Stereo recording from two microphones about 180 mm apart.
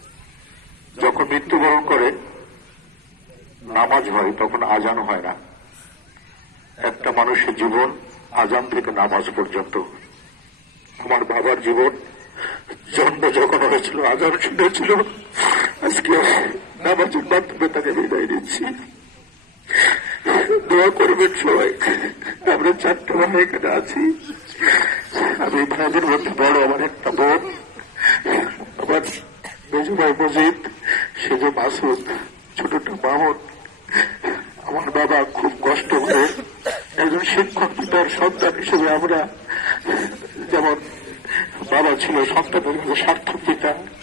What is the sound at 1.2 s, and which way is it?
Speech, 60° right (ahead or behind).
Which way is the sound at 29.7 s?
55° right (ahead or behind).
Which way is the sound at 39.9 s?
60° right (ahead or behind).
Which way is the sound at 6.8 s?
60° right (ahead or behind).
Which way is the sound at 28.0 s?
55° right (ahead or behind).